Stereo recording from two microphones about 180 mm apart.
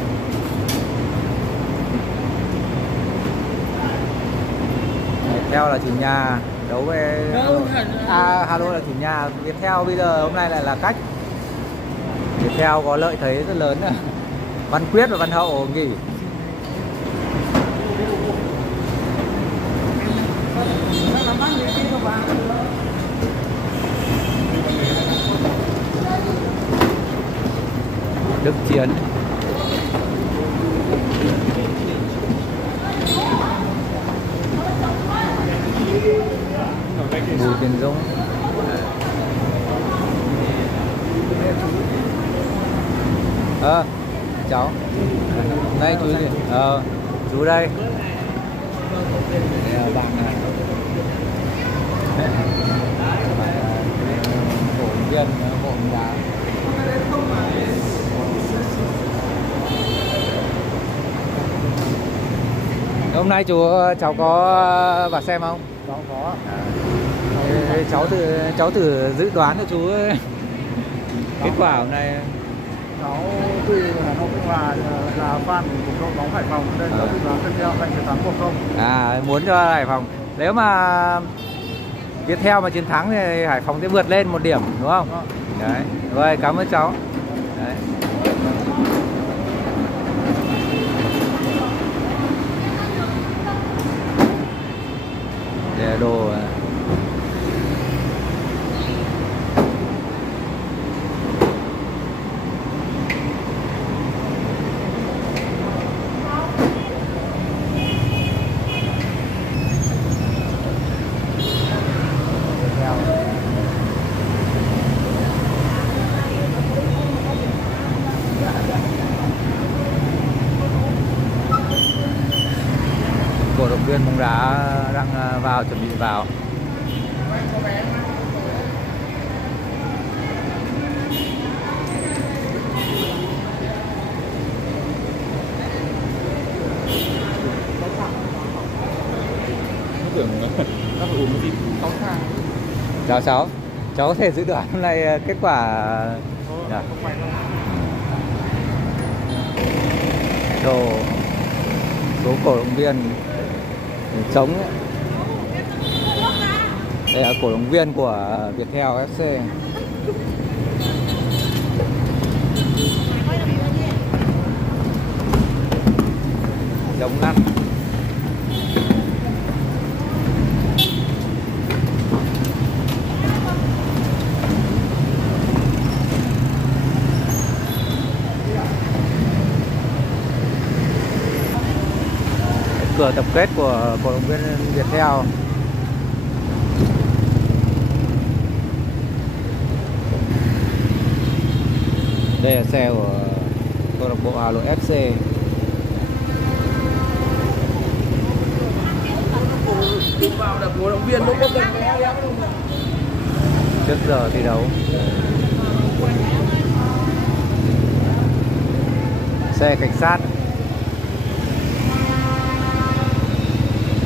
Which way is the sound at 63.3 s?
35° left (ahead or behind).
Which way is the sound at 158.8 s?
35° left (ahead or behind).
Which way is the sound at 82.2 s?
10° left (ahead or behind).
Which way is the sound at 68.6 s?
15° right (ahead or behind).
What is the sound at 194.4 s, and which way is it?
Speech, 35° left (ahead or behind).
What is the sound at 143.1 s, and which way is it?
Speech, 20° left (ahead or behind).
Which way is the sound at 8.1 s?
20° left (ahead or behind).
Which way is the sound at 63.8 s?
10° left (ahead or behind).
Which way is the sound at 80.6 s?
15° left (ahead or behind).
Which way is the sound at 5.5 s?
15° left (ahead or behind).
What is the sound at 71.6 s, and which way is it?
Speech, 45° right (ahead or behind).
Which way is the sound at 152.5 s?
20° left (ahead or behind).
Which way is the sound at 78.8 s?
25° right (ahead or behind).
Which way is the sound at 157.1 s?
25° left (ahead or behind).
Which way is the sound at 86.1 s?
10° left (ahead or behind).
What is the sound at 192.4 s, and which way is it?
Speech, 40° left (ahead or behind).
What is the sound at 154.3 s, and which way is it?
Speech, 20° left (ahead or behind).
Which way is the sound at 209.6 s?
20° left (ahead or behind).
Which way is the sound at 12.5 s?
15° left (ahead or behind).